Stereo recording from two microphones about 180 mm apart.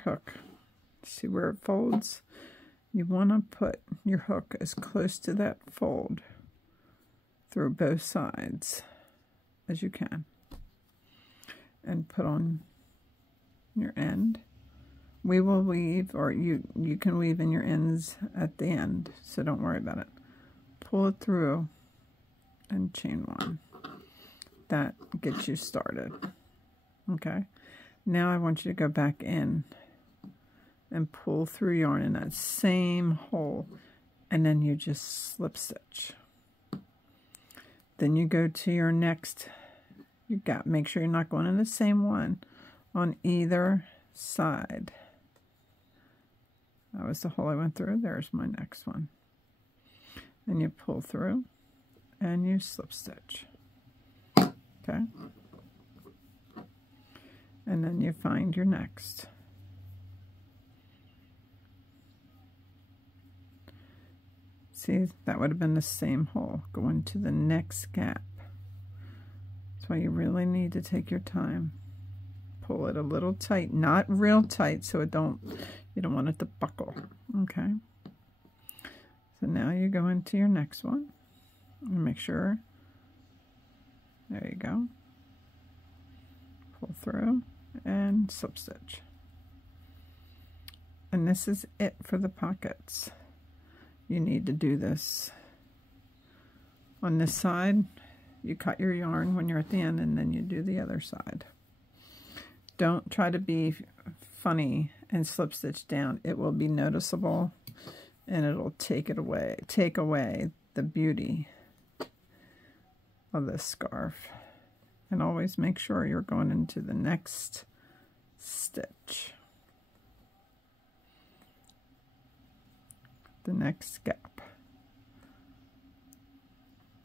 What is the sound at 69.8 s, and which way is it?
Speech, 15° left (ahead or behind).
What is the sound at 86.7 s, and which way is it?
Speech, 10° left (ahead or behind).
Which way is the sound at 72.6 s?
10° left (ahead or behind).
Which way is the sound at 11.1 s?
10° left (ahead or behind).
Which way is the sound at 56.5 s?
25° left (ahead or behind).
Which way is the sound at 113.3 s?
15° left (ahead or behind).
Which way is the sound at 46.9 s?
10° left (ahead or behind).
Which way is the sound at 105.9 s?
10° left (ahead or behind).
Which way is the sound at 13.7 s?
15° left (ahead or behind).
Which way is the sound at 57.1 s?
10° left (ahead or behind).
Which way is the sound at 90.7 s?
10° left (ahead or behind).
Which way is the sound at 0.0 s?
10° left (ahead or behind).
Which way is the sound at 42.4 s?
15° left (ahead or behind).